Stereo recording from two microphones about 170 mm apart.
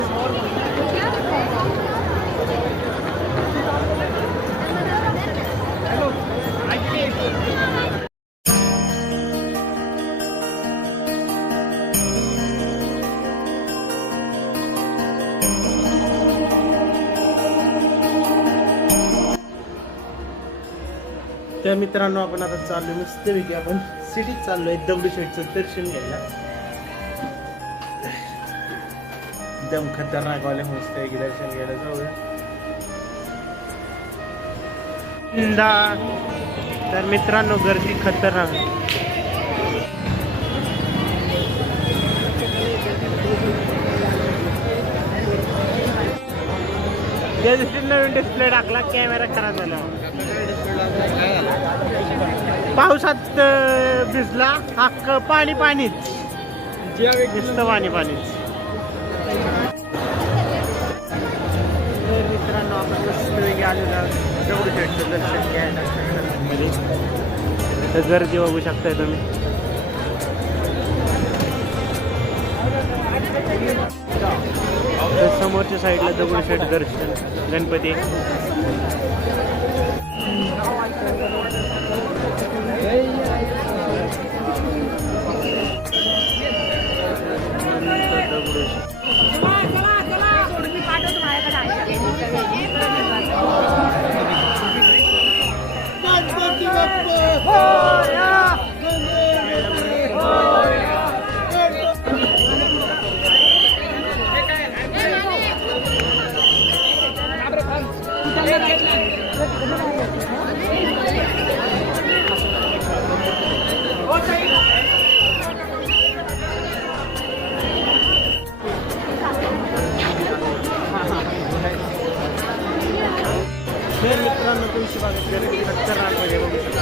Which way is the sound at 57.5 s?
5° right (ahead or behind).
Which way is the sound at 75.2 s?
20° right (ahead or behind).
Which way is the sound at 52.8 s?
5° right (ahead or behind).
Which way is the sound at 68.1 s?
Centre (ahead or behind).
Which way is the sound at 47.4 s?
20° right (ahead or behind).